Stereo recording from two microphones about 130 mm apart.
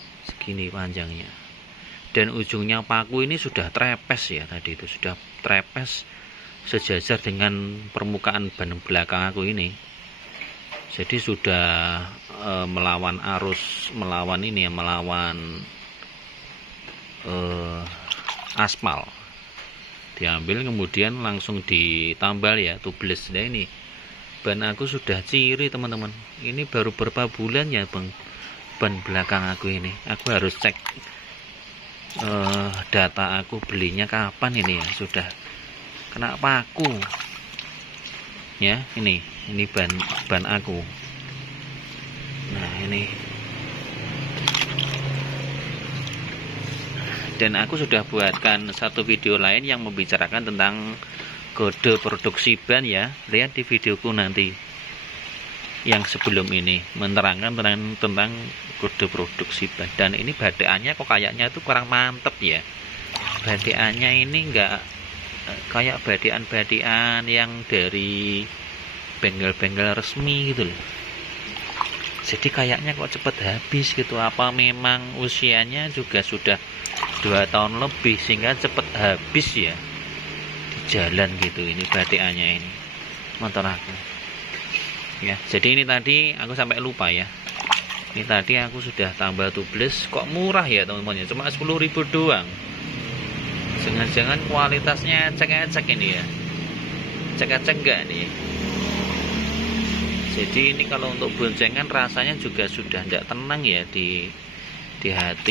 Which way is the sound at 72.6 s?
15° left (ahead or behind).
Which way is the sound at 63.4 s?
15° left (ahead or behind).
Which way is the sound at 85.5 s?
35° left (ahead or behind).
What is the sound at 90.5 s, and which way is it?
Speech, 5° left (ahead or behind).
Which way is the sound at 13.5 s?
15° right (ahead or behind).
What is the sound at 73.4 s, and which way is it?
A man's voice, 25° left (ahead or behind).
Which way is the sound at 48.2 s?
25° left (ahead or behind).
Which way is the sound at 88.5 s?
20° left (ahead or behind).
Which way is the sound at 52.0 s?
15° left (ahead or behind).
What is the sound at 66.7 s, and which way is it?
A man's voice, 20° left (ahead or behind).